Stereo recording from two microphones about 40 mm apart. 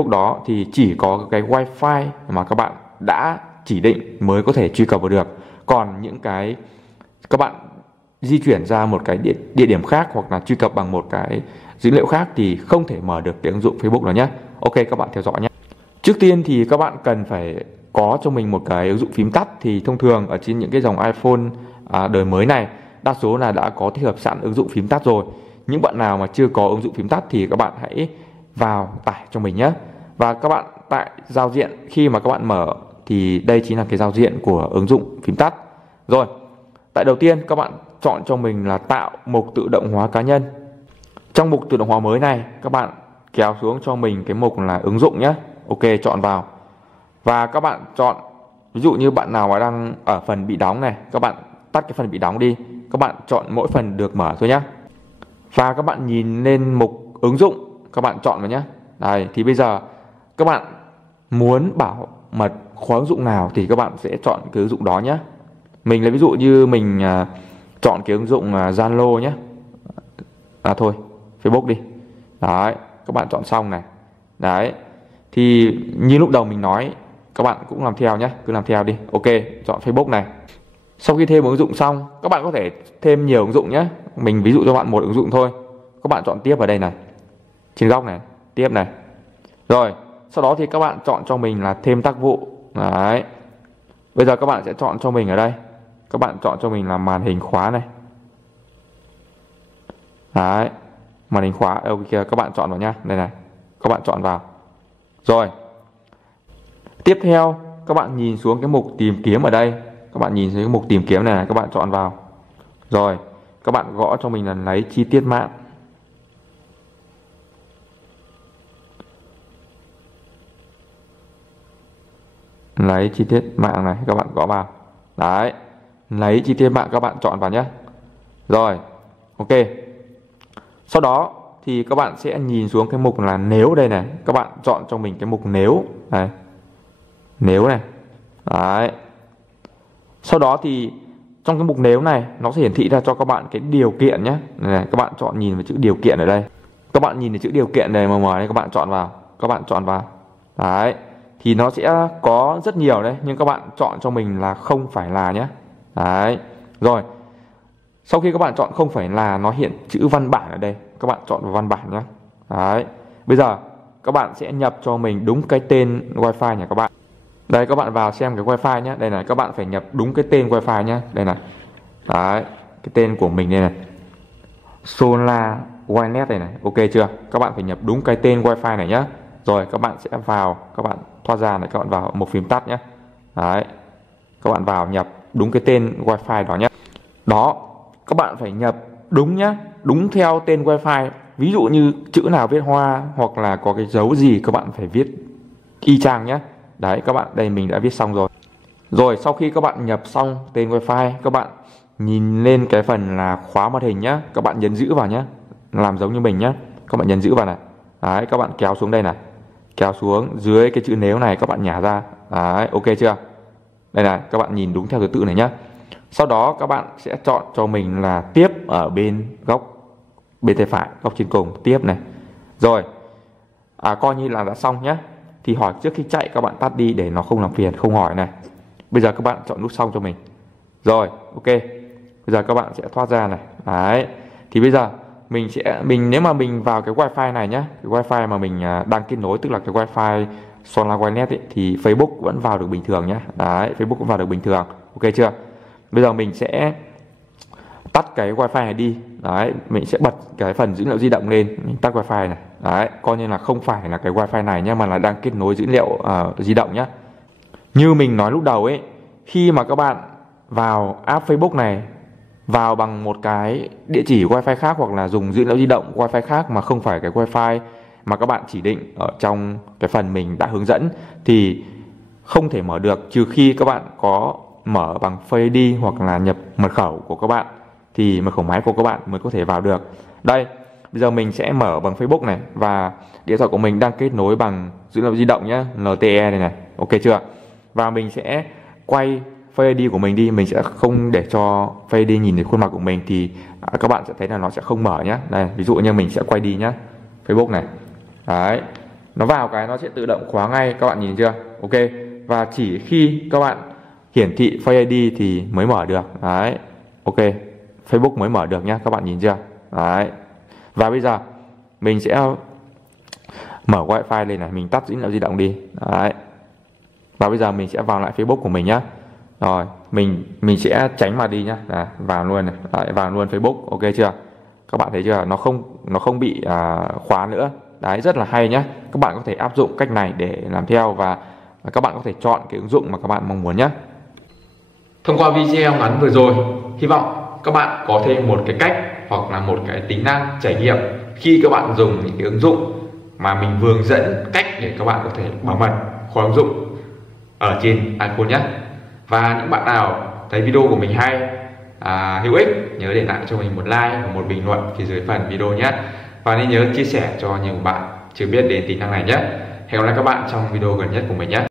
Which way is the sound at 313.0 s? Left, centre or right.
Left.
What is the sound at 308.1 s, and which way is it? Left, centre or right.
A man's voice, left.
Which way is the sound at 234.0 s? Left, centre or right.
Centre.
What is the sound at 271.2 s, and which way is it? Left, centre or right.
A man's voice, centre.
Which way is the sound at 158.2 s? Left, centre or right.
Centre.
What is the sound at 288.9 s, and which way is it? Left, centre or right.
A man's voice, centre.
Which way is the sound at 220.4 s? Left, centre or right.
Centre.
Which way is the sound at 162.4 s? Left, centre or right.
Left.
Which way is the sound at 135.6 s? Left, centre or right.
Centre.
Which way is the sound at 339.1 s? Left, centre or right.
Centre.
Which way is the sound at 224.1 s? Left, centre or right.
Centre.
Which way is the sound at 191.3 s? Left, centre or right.
Left.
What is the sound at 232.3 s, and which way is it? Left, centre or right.
Speech, left.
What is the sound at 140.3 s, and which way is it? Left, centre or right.
Speech, left.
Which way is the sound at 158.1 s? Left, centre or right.
Centre.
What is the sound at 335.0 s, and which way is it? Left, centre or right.
A man's voice, centre.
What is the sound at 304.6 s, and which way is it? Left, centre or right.
A man's voice, left.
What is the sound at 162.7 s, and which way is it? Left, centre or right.
A man's voice, left.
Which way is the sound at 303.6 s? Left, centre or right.
Centre.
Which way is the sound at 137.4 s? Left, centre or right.
Left.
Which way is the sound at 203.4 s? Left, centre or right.
Centre.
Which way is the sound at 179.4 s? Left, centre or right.
Left.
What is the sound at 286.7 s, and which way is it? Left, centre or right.
A man's voice, centre.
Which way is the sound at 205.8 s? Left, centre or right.
Centre.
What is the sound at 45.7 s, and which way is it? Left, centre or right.
A man's voice, centre.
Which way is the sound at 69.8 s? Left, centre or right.
Left.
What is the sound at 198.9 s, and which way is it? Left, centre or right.
A man's voice, centre.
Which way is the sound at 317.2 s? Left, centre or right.
Left.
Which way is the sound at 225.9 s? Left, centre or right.
Centre.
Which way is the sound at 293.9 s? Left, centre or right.
Centre.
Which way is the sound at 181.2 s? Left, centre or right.
Left.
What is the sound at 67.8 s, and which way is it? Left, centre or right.
Speech, left.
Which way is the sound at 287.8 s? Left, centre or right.
Left.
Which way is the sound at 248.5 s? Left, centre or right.
Centre.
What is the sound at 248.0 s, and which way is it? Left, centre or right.
A man's voice, centre.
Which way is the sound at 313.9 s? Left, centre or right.
Left.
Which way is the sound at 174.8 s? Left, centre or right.
Left.